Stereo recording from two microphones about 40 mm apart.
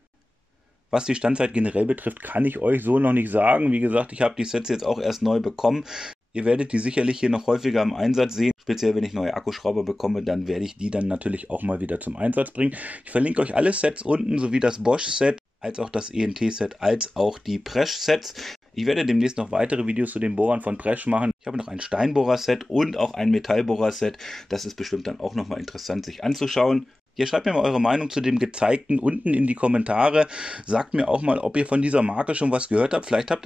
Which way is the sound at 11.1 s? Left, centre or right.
Right.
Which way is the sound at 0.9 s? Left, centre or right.
Right.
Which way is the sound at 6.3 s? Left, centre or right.
Right.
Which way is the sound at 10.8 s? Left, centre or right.
Right.